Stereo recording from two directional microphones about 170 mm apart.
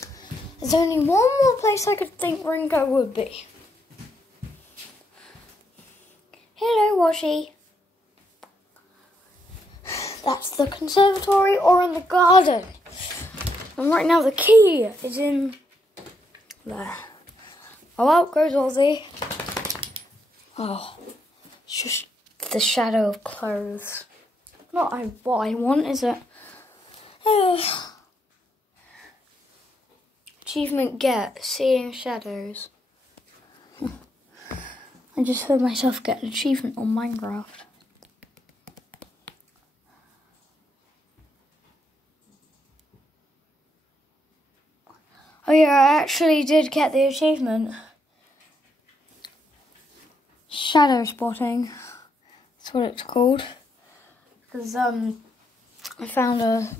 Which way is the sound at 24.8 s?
10° right (ahead or behind).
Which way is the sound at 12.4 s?
25° left (ahead or behind).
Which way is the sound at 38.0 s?
Centre (ahead or behind).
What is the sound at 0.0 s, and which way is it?
A child's voice, 20° left (ahead or behind).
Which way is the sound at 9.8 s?
15° left (ahead or behind).